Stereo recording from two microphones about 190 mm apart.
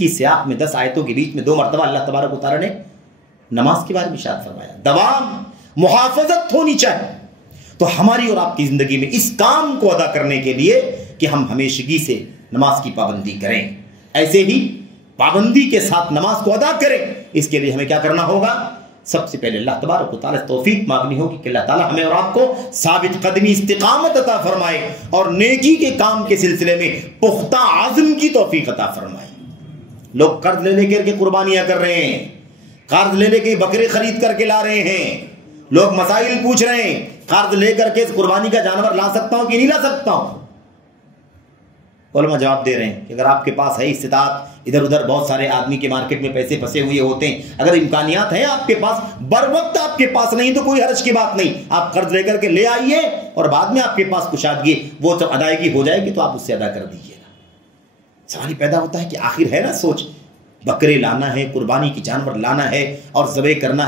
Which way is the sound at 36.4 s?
40° right (ahead or behind).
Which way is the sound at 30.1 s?
40° right (ahead or behind).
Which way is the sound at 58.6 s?
40° right (ahead or behind).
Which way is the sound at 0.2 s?
45° right (ahead or behind).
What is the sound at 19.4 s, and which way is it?
A man's voice, 40° right (ahead or behind).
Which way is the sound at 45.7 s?
40° right (ahead or behind).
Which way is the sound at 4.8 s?
40° right (ahead or behind).